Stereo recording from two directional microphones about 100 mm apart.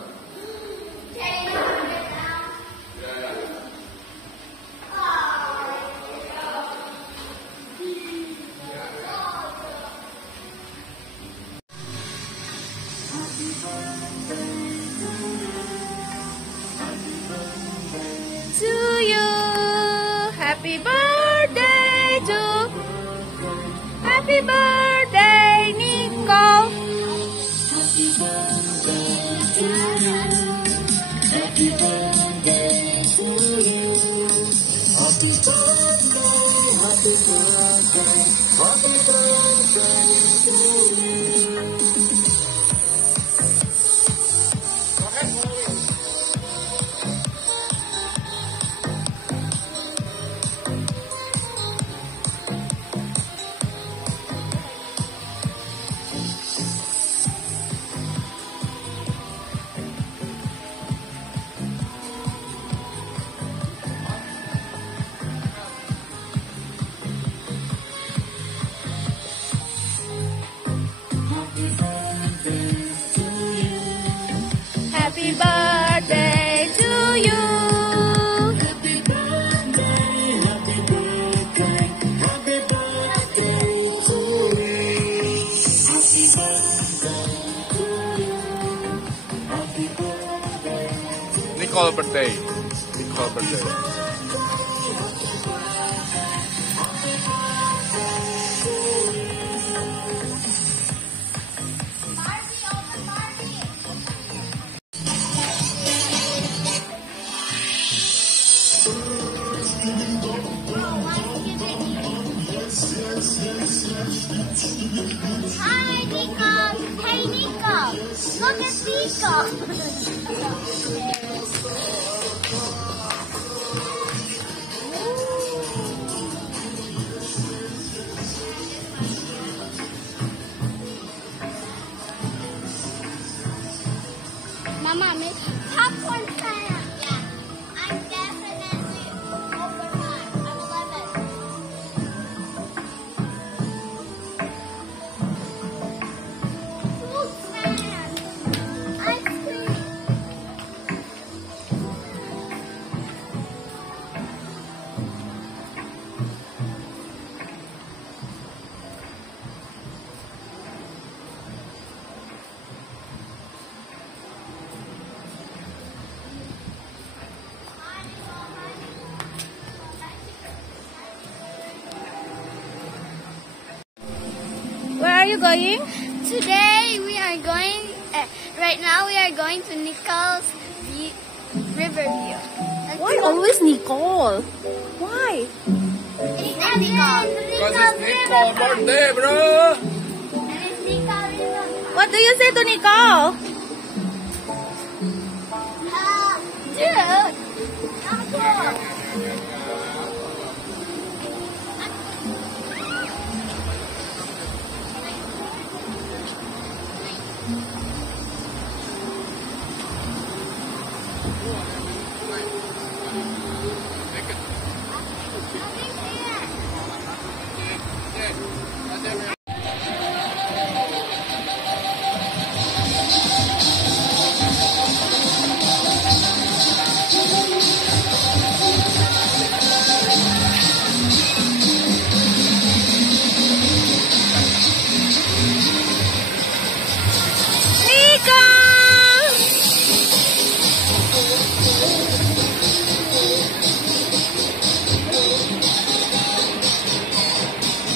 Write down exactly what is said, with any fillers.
To you, happy birthday to, happy birthday Nico. Happy birthday to you, happy birthday to you. Happy birthday, happy birthday, happy birthday to you. Happy birthday to you. Happy birthday, happy birthday, happy birthday to you. Happy birthday to you. Happy birthday. Nicole birthday. Nicole birthday. Hi, Nico. Hey, Nico. Look at Nico. Mama, make popcorn time. Yeah, I'm definitely over time. I'm eleven. Where are you going? Today we are going, uh, right now we are going to Nicole's Riverview. Why always Nicole? Why? It's Nicole. Because it's Nicole's birthday, bro. And it's Nicole's. What do you say to Nicole? Uh, dude. Uncle.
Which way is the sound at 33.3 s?
55° right (ahead or behind).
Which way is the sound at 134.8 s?
75° right (ahead or behind).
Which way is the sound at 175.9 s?
Centre (ahead or behind).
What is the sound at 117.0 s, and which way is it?
Speech, 15° right (ahead or behind).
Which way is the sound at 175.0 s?
15° left (ahead or behind).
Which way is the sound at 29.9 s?
90° right.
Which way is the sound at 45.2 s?
40° right (ahead or behind).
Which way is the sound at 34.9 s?
35° right (ahead or behind).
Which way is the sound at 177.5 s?
Centre (ahead or behind).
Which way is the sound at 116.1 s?
5° right (ahead or behind).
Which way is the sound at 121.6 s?
15° right (ahead or behind).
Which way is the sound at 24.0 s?
5° right (ahead or behind).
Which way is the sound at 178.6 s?
Centre (ahead or behind).